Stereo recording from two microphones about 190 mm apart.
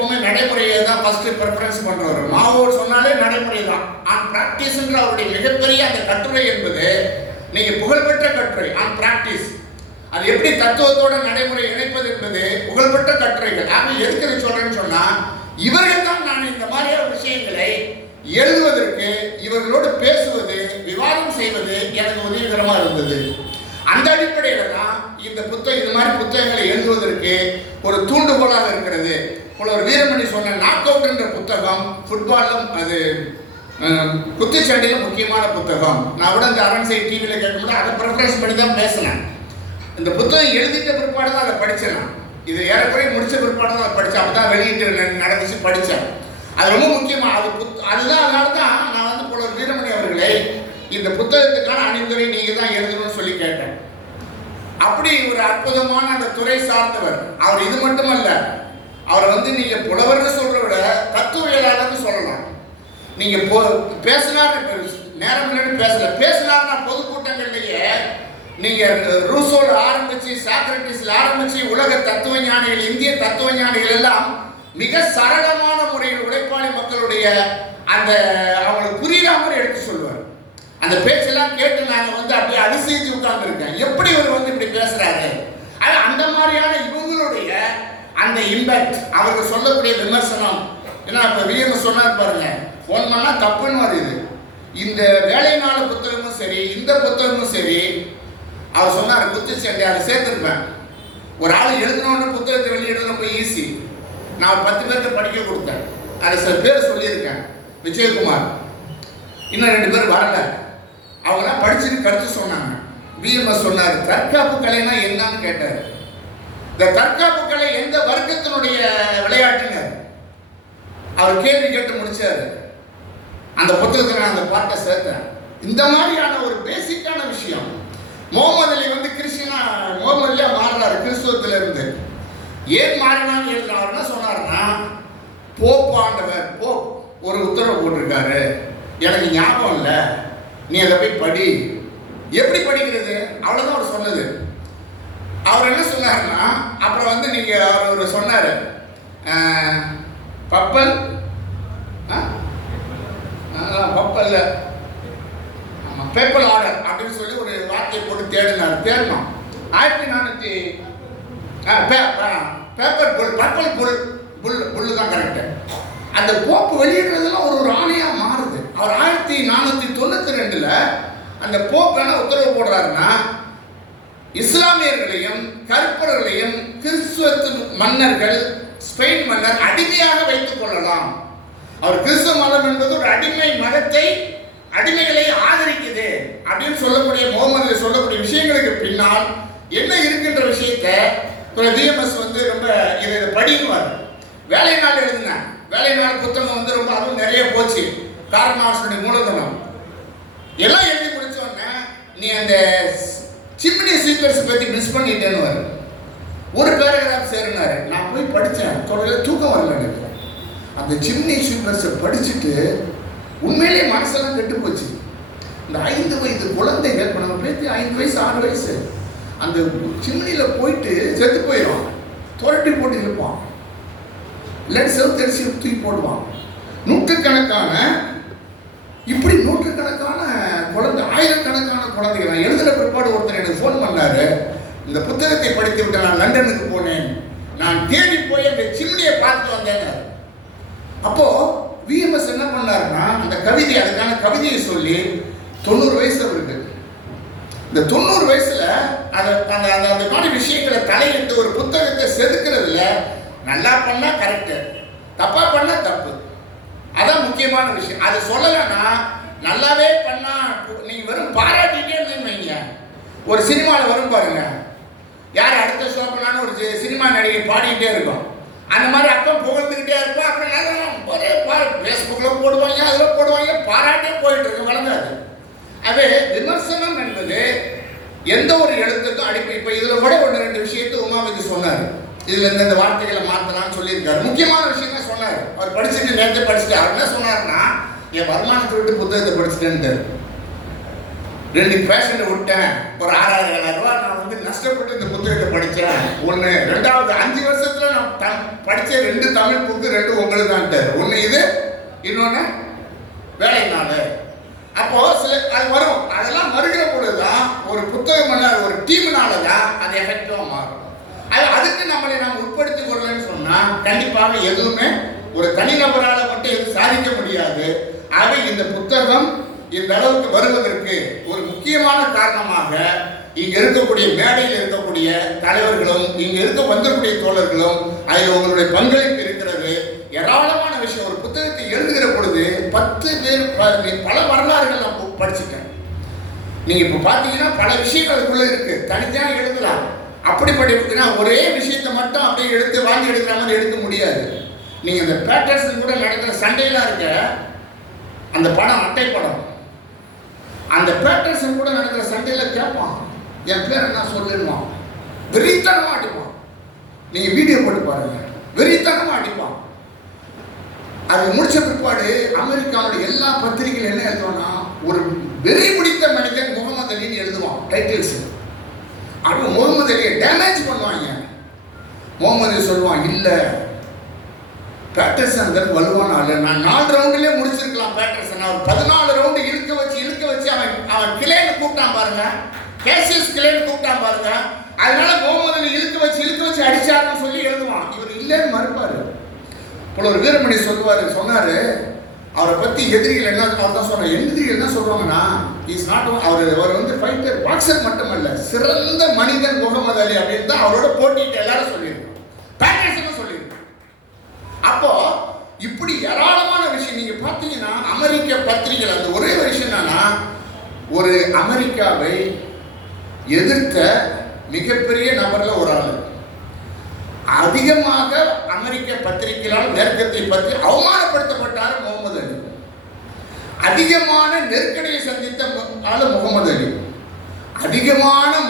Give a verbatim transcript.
நடைமுறையை தான் first preference பண்றவர். மாவோ சொன்னாலே நடைமுறை தான். ஆன் பிராக்டிஸ்ன்ற அவருடைய மிகப்பெரிய அந்த கட்டுரை என்பது நீங்க புகழ்பெற்ற கட்டுரை ஆன் பிராக்டிஸ். அது எப்படி தத்துவத்தோட நடைமுறை இணைப்பது என்பது புகழ்பெற்ற கட்டுரைகள். ஆக எதுக்கு சொல்றேன்னு சொன்னா, இவர்கள் தான் நான் இந்த மாதிரியான விஷயங்களை எழுதுவதற்கு, இவர்களோடு பேசுவது, விவாதம் செய்வது எனக்கு உதவிகரமா இருந்தது. அந்த அடிப்படையில தான் இந்த புத்தகம், இந்த மாதிரி புத்தகங்களை எழுதுவதற்கு ஒரு தூண்டுகோலாக இருக்கிறது. புலவர் வீரமணி சொன்ன நாக் அவுட் என்ற புத்தகம் ஃபுட்பாலும் அது குத்துச்சண்டையில் முக்கியமான புத்தகம். நான் கூட இந்த அரண்சை டிவியில் கேட்கும்போது அதை ப்ரிஃபரன்ஸ் பண்ணி தான் பேசினேன். இந்த புத்தகம் எழுதிட்ட பிற்பாடு தான் அதை படித்தேன். இது ஏறக்குறைய முடிச்ச பிற்பாடு தான் அதை படித்தேன். அப்போ தான் வெளியிட்டு நடந்துச்சு, படித்தேன். அது ரொம்ப முக்கியமாக அது புத் அதுதான் அதனால தான் நான் வந்து புலவர் வீரமணி அவர்களை இந்த புத்தகத்துக்கான அணிந்துரை நீங்கள் தான் எழுதணும்னு சொல்லி கேட்டேன். அப்படி ஒரு அற்புதமான அந்த துறை சார்ந்தவர் அவர். இது மட்டுமல்ல, அவர் வந்து நீங்க புலவர்னு சொல்ற விட தத்துவியலாளர்னு சொல்லலாம். நீங்க பேசினார், நேரம் முன்னாடி பேசல பேசினார்னா பொதுக்கூட்டங்கள்லயே நீங்க ரூசோல ஆரம்பிச்சு சாக்ரட்டிஸ்ல ஆரம்பிச்சு உலக தத்துவ ஞானிகள், இந்திய தத்துவ ஞானிகள் எல்லாம் மிக சரளமான முறையில் உழைப்பாளி மக்களுடைய அந்த அவங்களுக்கு புரியுற மாதிரி எடுத்து சொல்லுவார். அந்த பேச்செல்லாம் கேட்டு நாங்கள் வந்து அப்படியே அதிசயிச்சு உட்கார்ந்துருக்கேன். எப்படி இவர் வந்து இப்படி பேசுறாரு? அது அந்த மாதிரியான இவங்களுடைய அந்த இம்பேக்ட், அவர்கள் சொல்லக்கூடிய விமர்சனம். ஏன்னா இப்போ வீரன் சொன்னார் பாருங்க, ஃபோன் பண்ணா தப்புன்னு வருது. இந்த வேலைநாள புத்தகமும் சரி, இந்த புத்தகமும் சரி, அவர் சொன்னார் குத்துச்சண்டை அதை சேர்த்துருப்பேன். ஒரு ஆள் எழுதணுன்னு புத்தகத்தை வெளியிடணும் ரொம்ப ஈஸி. நான் பத்து பேருக்கு படிக்க கொடுத்தேன். அதை சில பேர் சொல்லியிருக்கேன். விஜயகுமார், இன்னும் ரெண்டு பேர் வரல, அவங்களாம் படிச்சுட்டு கருத்து சொன்னாங்க. பிஎம்எஸ் சொன்னார் தற்காப்பு கலைனா என்னன்னு கேட்டார். இந்த தற்காப்பு கலை எந்த வர்க்கத்தினுடைய விளையாட்டுங்க அவர் கேள்வி கேட்டு முடிச்சாரு. அந்த புத்தகத்தில் நான் அந்த பாட்டை சேர்த்தேன். இந்த மாதிரியான ஒரு பேசிக்கான விஷயம். முகமது அலி வந்து கிறிஸ்டினா முகமது அலியா மாறினார் கிறிஸ்துவத்துல இருந்து. ஏன் மாறினான்னு எழுதினாருன்னா சொன்னாருன்னா, போப் ஆண்டவர் போப் ஒரு உத்தரவு போட்டிருக்காரு, எனக்கு ஞாபகம் இல்லை, நீ அதை போய் படி. எப்படி படிக்கிறது? அவ்வளோதான் அவர் சொன்னது. அவர் என்ன சொன்னார்னா, அப்புறம் வந்து நீங்க அவர் சொன்னார் பப்பல் பப்பல் பேப்பல் ஆர்டர் அப்படின்னு சொல்லி ஒரு வார்த்தையை போட்டு தேடினார். தேடணும் ஆயிரத்தி நானூற்றி பேப்பர் புல் பர்பல் புல் புல் புல்லு தான் கரெக்டு. அந்த போப்பு வெளியிடுறதுலாம் ஒரு ஒரு ஆணையாக மாறுது. அவர் ஆயிரத்தி நானூற்றி தொண்ணூற்றி ரெண்டில் அந்த போப்பு என்ன உத்தரவு போடுறாருன்னா, இஸ்லாமியர்களையும் கருப்பர்களையும் கிறிஸ்துவ மன்னர்கள் ஸ்பெயின் மன்னர் அடிமையாக வைத்துக் கொள்ளலாம். அவர் கிறிஸ்துவ மதம் என்பது ஒரு அடிமை மதத்தை, அடிமைகளை ஆதரிக்குது அப்படின்னு சொல்லக்கூடிய முகமது சொல்லக்கூடிய விஷயங்களுக்கு பின்னால் என்ன இருக்கின்ற விஷயத்தை பிஎம்எஸ் வந்து ரொம்ப இதை படிக்குவார். வேலை நாள் எழுதினேன். வேலை நாள் புத்தகம் வந்து ரொம்ப அதுவும் நிறைய போச்சு. காரணாசனுடைய மூலதனம் எல்லாம் எழுதி முடிச்சோடனே நீ அந்த சிம்னி சீக்வன்ஸ் பற்றி மிஸ் பண்ணிட்டேன்னு வரும். ஒரு பேராகிராஃப் சேருனாரு. நான் போய் படித்தேன். தொடர்ந்து தூக்கம் வரல எனக்கு. அந்த சிம்னி சீக்வன்ஸை படிச்சுட்டு உண்மையிலே மனசெல்லாம் கெட்டு போச்சு. இந்த ஐந்து வயது குழந்தைகள், இப்போ நம்ம பேத்தி ஐந்து வயசு ஆறு வயசு, அந்த சிம்னியில் போயிட்டு செத்து போயிடும். துரட்டி போட்டு இருப்பான், இல்லாட்டி செவத்தரிசி தூக்கி போடுவான். நூற்றுக்கணக்கான இப்படி நூற்றுக்கணக்கான குழந்தை, ஆயிரக்கணக்கான குழந்தைகள். நான் எழுதின பிற்பாடு ஒருத்தர் எனக்கு ஃபோன் பண்ணாரு, இந்த புத்தகத்தை படித்து விட்டு நான் லண்டனுக்கு போனேன், நான் தேடி போய் அந்த சிம்னியை பார்த்து வந்தேன். அப்போ விஎம்எஸ் என்ன பண்ணாருன்னா அந்த கவிதை, அதுக்கான கவிதையை சொல்லி தொண்ணூறு வயசு இருக்கு. இந்த தொண்ணூறு வயசுல அதை அந்த அந்த மாதிரி விஷயங்களை தலையிட்டு ஒரு புத்தகத்தை செதுக்கிறதுல நல்லா பண்ணா கரெக்டு, தப்பா பண்ணா தப்பு, அதான் முக்கியமான விஷயம். அது சொல்லலைன்னா நல்லாவே பண்ணா நீங்க வெறும் பாராட்டிட்டே இருந்தீங்க. ஒரு சினிமாவில் வரும் பாருங்க, யார் அடுத்த ஷோ பண்ணான்னு ஒரு சினிமா நடிகை பாடிக்கிட்டே இருக்கும், அந்த மாதிரி அப்போ புகழ்ந்துக்கிட்டே இருப்போம். அப்புறம் ஒரே பாரு ஃபேஸ்புக்கில் போடுவாங்க, அதில் போடுவாங்க, பாராட்டே போயிட்டு இருக்கு, வளர்ந்தாது. அது விமர்சனம் என்பது எந்த ஒரு எழுத்துக்கும் அடிப்படை. இப்போ இதில் கூட ஒன்று ரெண்டு விஷயத்தை உமாபதி சொன்னார், இதில் இந்த வார்த்தைகளை மாற்றலாம்னு சொல்லியிருக்காரு. முக்கியமான விஷயங்கள் சொன்னார். அவர் படிச்சுட்டு நேரத்தை படிச்சுட்டு அவர் என்ன சொன்னார்னா, என் வருமானத்தை விட்டு புத்தகத்தை படிச்சுட்டேன்ட்டு ரெண்டு பேஷண்ட்டை விட்டேன், ஒரு ஆறாயிரம் ஏழாயிரம் ரூபா நான் வந்து நஷ்டப்பட்டு இந்த புத்தகத்தை படித்தேன். ஒன்று ரெண்டாவது அஞ்சு வருஷத்தில் நான் த படித்த ரெண்டு தமிழ் புக்கு ரெண்டு உங்களுக்கு தான்ட்டார். ஒன்று இது, இன்னொன்று வேலை நாள். அப்போ சில அது வரும், அதெல்லாம் வருகிற பொழுது தான் ஒரு புத்தகம் ஒரு டீம்னால தான் அது எஃபெக்டிவாக மாறும். அது அதுக்கு நம்மளை நாம் உட்படுத்திக் கொள்ளலன்னு சொன்னால் கண்டிப்பாக எதுவுமே ஒரு தனிநபரால் மட்டும் எதுவும் சாதிக்க முடியாது. ஆக இந்த புத்தகம் இந்த அளவுக்கு வருவதற்கு ஒரு முக்கியமான காரணமாக இங்க இருக்கக்கூடிய மேடையில் இருக்கக்கூடிய தலைவர்களும் இங்க இருக்க வந்தக்கூடிய தோழர்களும் அதில் உங்களுடைய பங்களிப்பு இருக்கிறது. ஏராளமான விஷயம். ஒரு புத்தகத்தை எழுதுகிற பொழுது பத்து பேர் பல வரலாறுகள் நான் படிச்சுட்டேன். நீங்க இப்ப பாத்தீங்கன்னா பல விஷயங்கள் அதுக்குள்ள இருக்கு, தனித்தனியாக எழுதலாம். அப்படிப்பட்ட ஒரே விஷயத்தை மட்டும் அப்படியே எடுத்து வாங்கி எடுக்கிற மாதிரி எடுக்க முடியாது. நீங்க இந்த பேட்டர்ஸ் கூட நடக்கிற சண்டையெல்லாம் இருக்க அந்த படம், அட்டை படம், அந்த பேட்டர்ஸ் கூட நடக்கிற சண்டையில கேட்பான், என் பேர் என்ன சொல்லிடுவான், வெறித்தனமா அடிப்பான். நீங்க வீடியோ போட்டு பாருங்க, வெறித்தனமா அடிப்பான். அது முடிச்ச பிற்பாடு அமெரிக்காவுடைய எல்லா பத்திரிகைகள் என்ன எழுதுவான்னா, ஒரு வெறி பிடித்த மனிதன் முகமது அலின்னு எழுதுவான் டைட்டில்ஸ். அப்போ முகமது அலியை டேமேஜ் பண்ணுவாங்க. முகமது அலி சொல்லுவான், இல்லை பேட்டர்சன் வலுவான ஆளு, நான் நாலு ரவுண்டுலேயே முடிச்சிருக்கலாம் பேட்டர்சன். அவர் பதினாலு ரவுண்டு இழுக்க வச்சு இழுக்க வச்சு அவன் அவன் கிளேன்னு கூப்பிட்டான் பாருங்க, கேசியஸ் கிளேன்னு கூப்பிட்டான் பாருங்க. அதனால முகமது அலி இழுக்க வச்சு இழுக்க வச்சு அடிச்சாருன்னு சொல்லி எழுதுவான். இவர் இல்லைன்னு மறுப்பாரு. இப்போ ஒரு வீரமணி சொல்லுவார், சொன்னார் அவரை பற்றி எதிரிகள் என்ன, அவர் தான் சொல்கிறார், எதிரிகள் என்ன சொல்கிறாங்கன்னா, இஸ் நாட் அவர் அவர் வந்து ஃபைட்டர் பாக்ஸர் மட்டுமல்ல, சிறந்த மனிதன் முகமது அலி அப்படின்னு தான் அவரோட போட்டிட்டு எல்லாரும் சொல்லியிருக்கோம், பேட்டர்சன் சொல்லியிருக்கோம். அப்போ இப்படி ஏராளமான விஷயம் நீங்க பார்த்தீங்கன்னா அமெரிக்க பத்திரிகைகள் அந்த ஒரே ஒரு விஷயம் என்னன்னா, ஒரு அமெரிக்காவை எதிர்த்த மிகப்பெரிய நபர்ல ஒரு ஆள். அதிகமாக அமெரிக்க பத்திரிகைகளால் நெருக்கத்தை பற்றி அவமானப்படுத்தப்பட்டார் முகமது அலி. அதிகமான நெருக்கடியை சந்தித்த ஆளு முகமது அலி. அதிகமான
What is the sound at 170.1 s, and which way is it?
A man's voice, 65° left (ahead or behind).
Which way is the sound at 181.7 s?
65° left (ahead or behind).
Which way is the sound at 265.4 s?
65° left (ahead or behind).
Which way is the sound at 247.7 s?
65° left (ahead or behind).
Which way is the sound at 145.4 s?
65° left (ahead or behind).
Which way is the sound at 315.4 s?
65° left (ahead or behind).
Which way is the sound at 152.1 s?
65° left (ahead or behind).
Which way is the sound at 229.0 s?
65° left (ahead or behind).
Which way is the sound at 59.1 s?
65° left (ahead or behind).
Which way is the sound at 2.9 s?
65° left (ahead or behind).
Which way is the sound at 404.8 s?
65° left (ahead or behind).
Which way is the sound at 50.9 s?
65° left (ahead or behind).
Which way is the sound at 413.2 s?
65° left (ahead or behind).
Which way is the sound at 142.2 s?
65° left (ahead or behind).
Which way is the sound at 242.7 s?
65° left (ahead or behind).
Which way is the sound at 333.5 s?
65° left (ahead or behind).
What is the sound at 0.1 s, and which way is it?
Speech, 65° left (ahead or behind).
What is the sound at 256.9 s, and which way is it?
A man's voice, 65° left (ahead or behind).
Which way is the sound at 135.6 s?
65° left (ahead or behind).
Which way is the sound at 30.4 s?
65° left (ahead or behind).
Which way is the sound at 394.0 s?
65° left (ahead or behind).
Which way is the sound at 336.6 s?
65° left (ahead or behind).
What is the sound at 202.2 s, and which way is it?
A man's voice, 65° left (ahead or behind).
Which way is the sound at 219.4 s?
65° left (ahead or behind).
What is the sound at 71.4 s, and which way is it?
A man's voice, 65° left (ahead or behind).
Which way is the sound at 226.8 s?
65° left (ahead or behind).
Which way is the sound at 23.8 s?
65° left (ahead or behind).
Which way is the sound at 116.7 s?
65° left (ahead or behind).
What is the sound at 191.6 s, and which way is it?
A man's voice, 65° left (ahead or behind).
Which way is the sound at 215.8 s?
65° left (ahead or behind).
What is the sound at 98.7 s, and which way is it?
A man's voice, 65° left (ahead or behind).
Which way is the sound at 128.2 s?
65° left (ahead or behind).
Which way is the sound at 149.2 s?
65° left (ahead or behind).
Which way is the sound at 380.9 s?
65° left (ahead or behind).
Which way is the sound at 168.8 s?
65° left (ahead or behind).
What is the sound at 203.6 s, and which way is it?
A man's voice, 65° left (ahead or behind).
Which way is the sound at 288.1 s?
65° left (ahead or behind).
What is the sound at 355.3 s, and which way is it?
A woman's voice, 65° left (ahead or behind).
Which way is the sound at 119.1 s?
65° left (ahead or behind).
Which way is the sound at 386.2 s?
65° left (ahead or behind).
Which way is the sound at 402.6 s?
65° left (ahead or behind).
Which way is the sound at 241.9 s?
65° left (ahead or behind).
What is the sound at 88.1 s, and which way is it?
A woman's voice, 65° left (ahead or behind).